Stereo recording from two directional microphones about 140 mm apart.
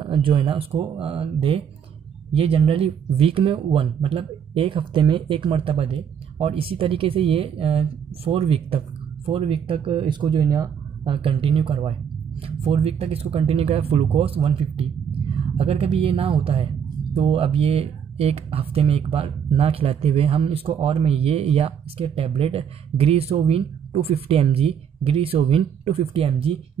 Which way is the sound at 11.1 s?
40° right (ahead or behind).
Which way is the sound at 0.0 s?
35° right (ahead or behind).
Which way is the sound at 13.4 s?
45° right (ahead or behind).